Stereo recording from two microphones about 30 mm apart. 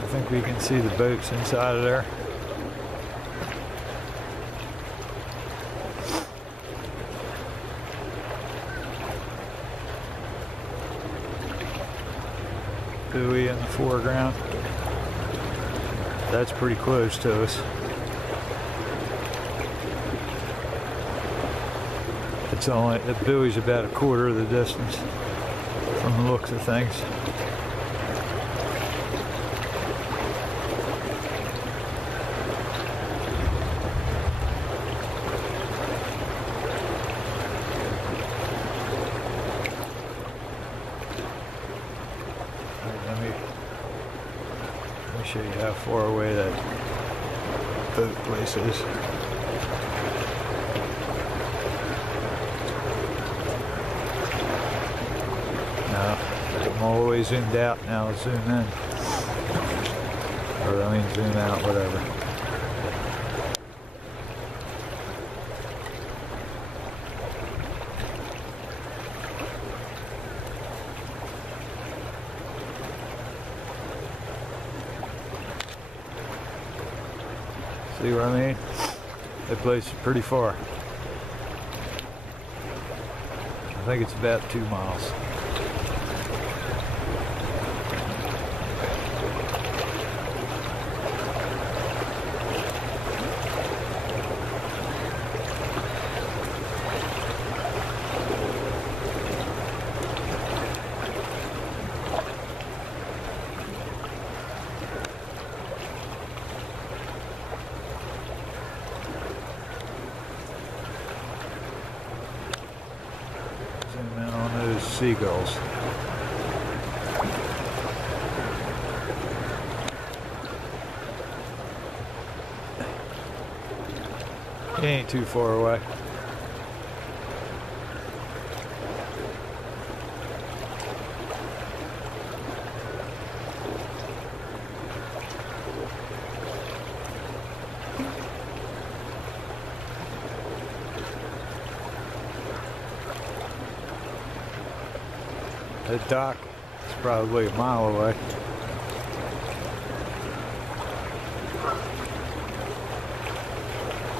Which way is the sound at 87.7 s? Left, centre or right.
Right.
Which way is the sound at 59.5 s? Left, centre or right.
Right.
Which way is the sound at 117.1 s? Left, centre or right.
Right.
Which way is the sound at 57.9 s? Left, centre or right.
Centre.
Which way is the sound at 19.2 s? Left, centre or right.
Right.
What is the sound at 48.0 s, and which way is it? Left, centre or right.
Speech, right.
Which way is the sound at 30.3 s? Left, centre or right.
Right.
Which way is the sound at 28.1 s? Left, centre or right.
Right.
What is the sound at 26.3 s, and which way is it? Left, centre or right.
Speech, centre.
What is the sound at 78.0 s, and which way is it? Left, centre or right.
Speech, right.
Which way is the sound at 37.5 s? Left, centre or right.
Right.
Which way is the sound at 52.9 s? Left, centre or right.
Right.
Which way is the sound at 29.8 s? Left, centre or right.
Right.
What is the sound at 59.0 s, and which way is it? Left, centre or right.
Boat, centre.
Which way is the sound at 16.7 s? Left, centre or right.
Right.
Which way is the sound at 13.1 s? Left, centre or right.
Centre.